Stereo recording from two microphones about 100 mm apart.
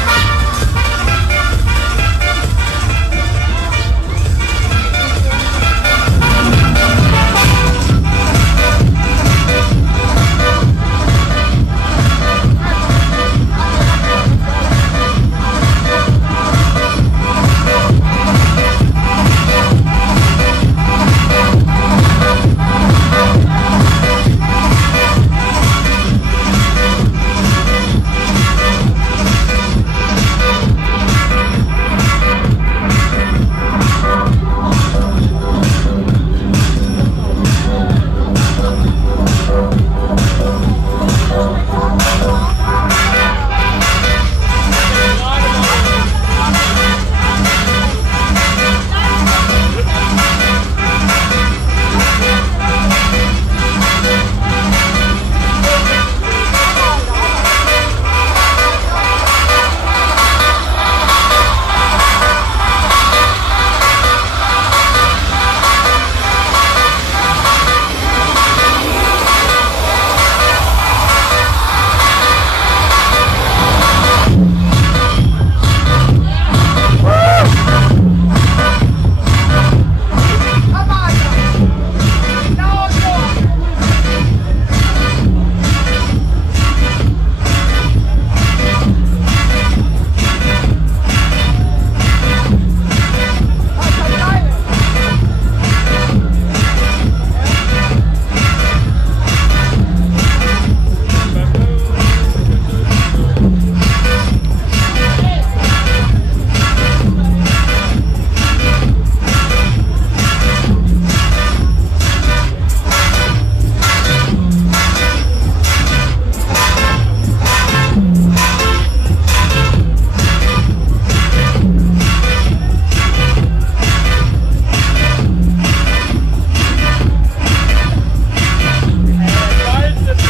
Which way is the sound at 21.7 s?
40° left (ahead or behind).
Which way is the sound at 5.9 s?
55° left (ahead or behind).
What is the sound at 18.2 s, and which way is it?
Music, 60° left (ahead or behind).